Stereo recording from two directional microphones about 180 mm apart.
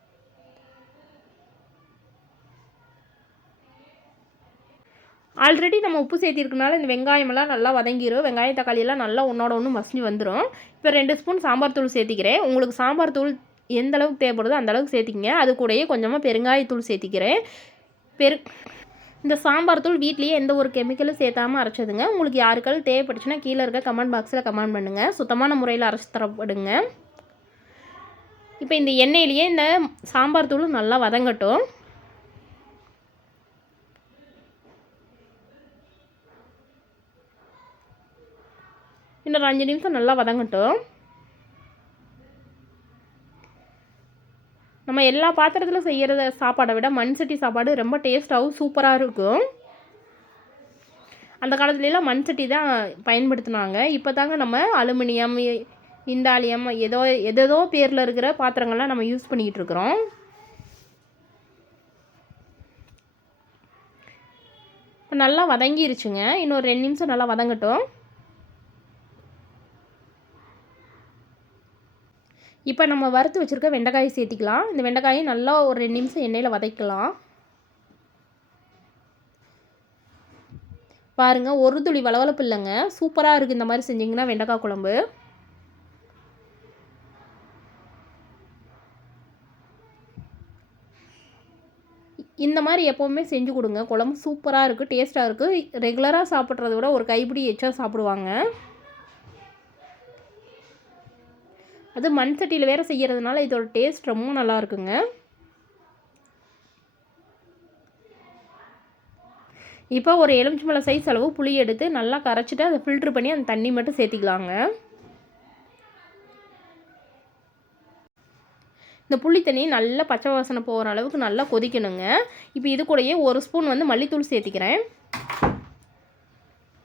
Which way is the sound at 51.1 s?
10° left (ahead or behind).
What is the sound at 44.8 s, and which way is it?
A woman's voice, 10° left (ahead or behind).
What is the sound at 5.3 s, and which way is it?
A woman's voice, 15° left (ahead or behind).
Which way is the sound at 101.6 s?
15° left (ahead or behind).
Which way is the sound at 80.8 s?
20° left (ahead or behind).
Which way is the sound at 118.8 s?
20° left (ahead or behind).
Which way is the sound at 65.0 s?
15° left (ahead or behind).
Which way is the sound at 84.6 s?
10° left (ahead or behind).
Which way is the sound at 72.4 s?
20° left (ahead or behind).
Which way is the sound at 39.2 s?
10° left (ahead or behind).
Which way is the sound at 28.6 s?
5° left (ahead or behind).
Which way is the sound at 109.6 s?
10° left (ahead or behind).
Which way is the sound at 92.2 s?
20° left (ahead or behind).